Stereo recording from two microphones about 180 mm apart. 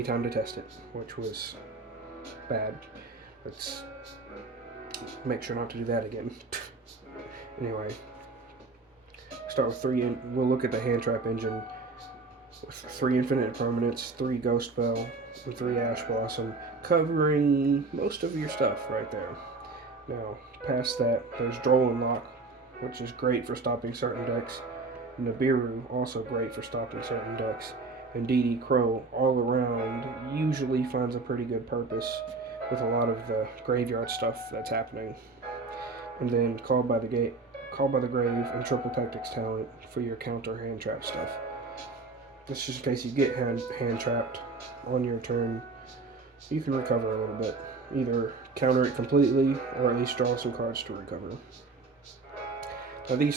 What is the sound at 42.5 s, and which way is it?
Speech, 55° right (ahead or behind).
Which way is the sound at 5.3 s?
60° right (ahead or behind).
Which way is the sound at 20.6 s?
55° right (ahead or behind).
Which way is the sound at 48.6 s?
55° right (ahead or behind).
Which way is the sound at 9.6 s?
55° right (ahead or behind).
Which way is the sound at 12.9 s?
55° right (ahead or behind).